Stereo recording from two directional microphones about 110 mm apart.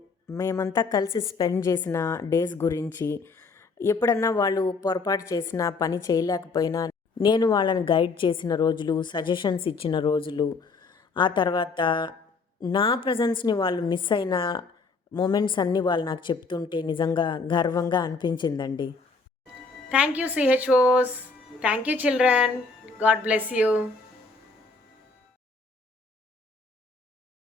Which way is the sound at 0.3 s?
30° left (ahead or behind).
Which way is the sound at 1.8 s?
25° left (ahead or behind).